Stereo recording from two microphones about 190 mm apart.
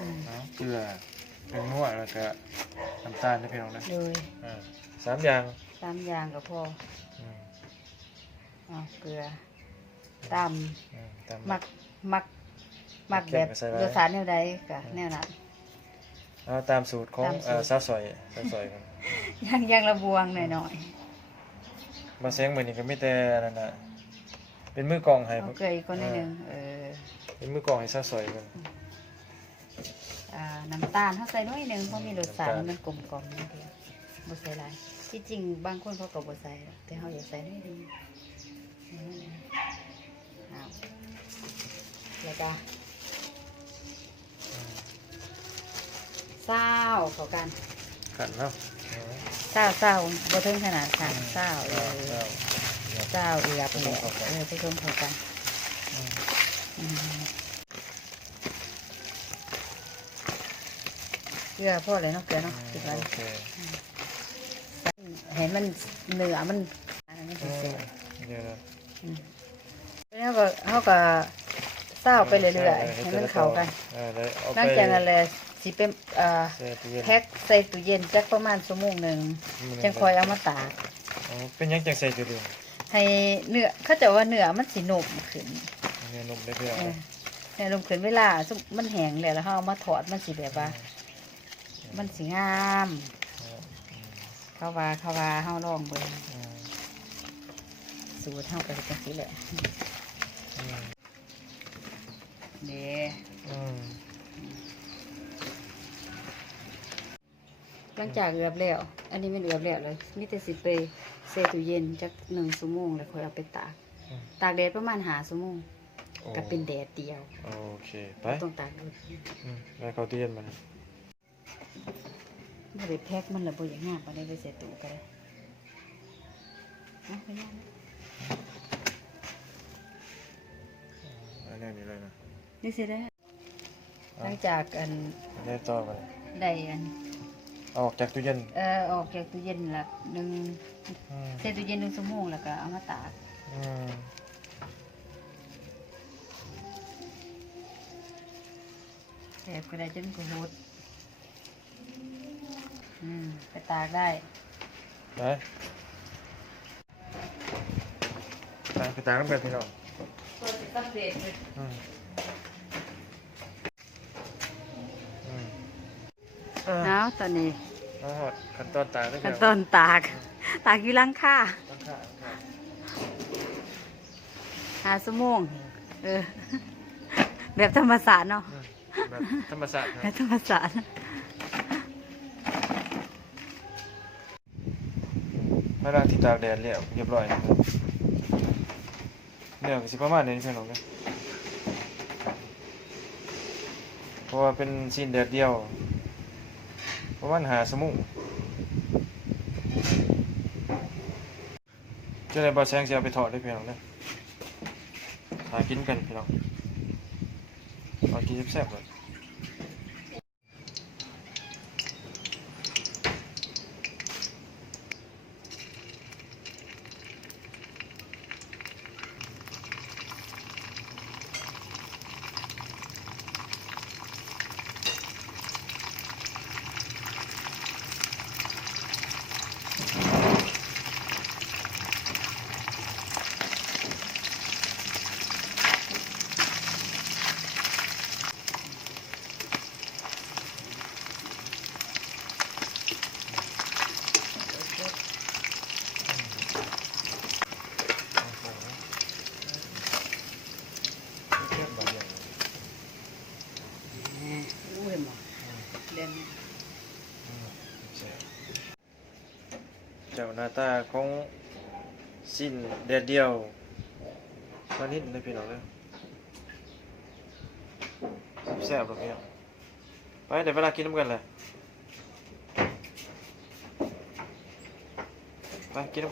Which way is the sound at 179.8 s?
5° left (ahead or behind).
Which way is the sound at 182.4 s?
10° left (ahead or behind).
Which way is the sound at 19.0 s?
10° left (ahead or behind).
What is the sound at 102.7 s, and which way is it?
Speech, centre (ahead or behind).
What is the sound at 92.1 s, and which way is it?
Speech, 10° left (ahead or behind).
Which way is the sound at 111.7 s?
20° left (ahead or behind).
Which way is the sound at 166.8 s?
10° left (ahead or behind).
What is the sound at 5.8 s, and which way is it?
A woman's voice, 10° left (ahead or behind).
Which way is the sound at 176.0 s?
15° left (ahead or behind).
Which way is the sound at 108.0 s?
25° left (ahead or behind).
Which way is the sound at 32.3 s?
Centre (ahead or behind).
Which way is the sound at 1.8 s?
10° right (ahead or behind).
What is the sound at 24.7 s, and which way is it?
Speech, 5° right (ahead or behind).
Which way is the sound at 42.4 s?
30° left (ahead or behind).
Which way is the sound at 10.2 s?
10° left (ahead or behind).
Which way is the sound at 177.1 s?
10° left (ahead or behind).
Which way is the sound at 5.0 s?
5° right (ahead or behind).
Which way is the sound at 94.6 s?
10° left (ahead or behind).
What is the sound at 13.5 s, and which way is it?
Speech, 15° right (ahead or behind).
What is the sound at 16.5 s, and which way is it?
Speech, 10° right (ahead or behind).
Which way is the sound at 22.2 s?
10° right (ahead or behind).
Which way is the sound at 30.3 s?
10° right (ahead or behind).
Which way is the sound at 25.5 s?
10° left (ahead or behind).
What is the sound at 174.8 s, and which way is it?
A man's voice, 15° left (ahead or behind).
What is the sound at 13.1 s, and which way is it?
A woman's voice, 10° left (ahead or behind).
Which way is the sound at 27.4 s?
10° right (ahead or behind).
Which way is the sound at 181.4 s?
5° left (ahead or behind).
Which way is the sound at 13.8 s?
10° left (ahead or behind).